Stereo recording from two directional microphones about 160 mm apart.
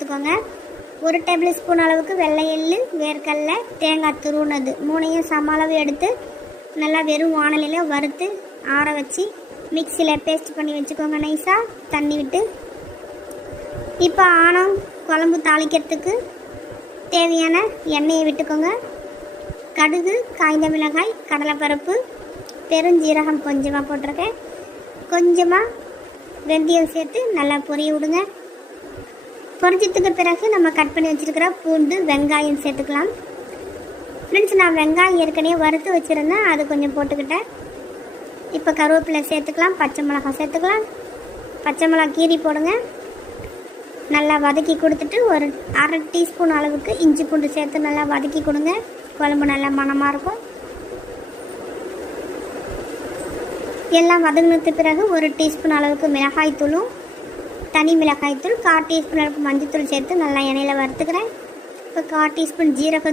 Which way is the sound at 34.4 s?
5° right (ahead or behind).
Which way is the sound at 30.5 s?
Centre (ahead or behind).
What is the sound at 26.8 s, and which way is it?
A woman's voice, centre (ahead or behind).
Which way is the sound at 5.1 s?
5° right (ahead or behind).